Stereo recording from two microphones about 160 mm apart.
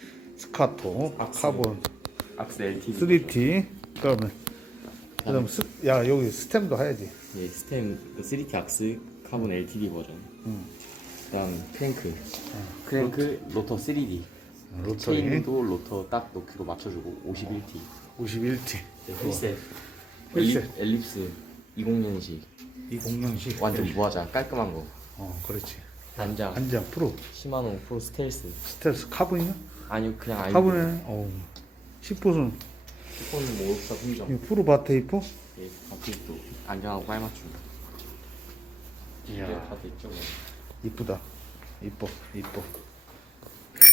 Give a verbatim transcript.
스카토, 악셀. 카본, 악셀 엘티디, 쓰리 티. 그러면 그럼 스, 야 여기 스템도 해야지. 예, 스템 그 쓰리 티 악스 카본 엘티디 버전. 음. 그다음 크랭크, 아, 크랭크 로터 쓰리 디. 로터 체인도 로터 딱 놓기로 맞춰주고 오십일 티. 오십일 티. 네, 휠셋. 휠셋. 엘립스 이십 년식. 이십 년식. 완전 무하자 깔끔한 거. 어, 그렇지. 안장. 안장 프로. 시마노 프로 스텔스. 스텔스 카본이야? 아니요, 그냥 아이고. 카본에. 어. 십 호선. 십 호는 뭐 오십사 분정. 프로 바테이퍼? 예, 바테이퍼. 안장하고 깔맞춤. 이야. 다 됐죠. 뭐. 이쁘다. 이뻐, 이뻐.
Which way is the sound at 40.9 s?
10° left (ahead or behind).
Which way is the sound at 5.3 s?
5° left (ahead or behind).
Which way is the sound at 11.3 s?
60° left (ahead or behind).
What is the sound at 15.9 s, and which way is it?
Speech, 30° left (ahead or behind).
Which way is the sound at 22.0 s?
30° left (ahead or behind).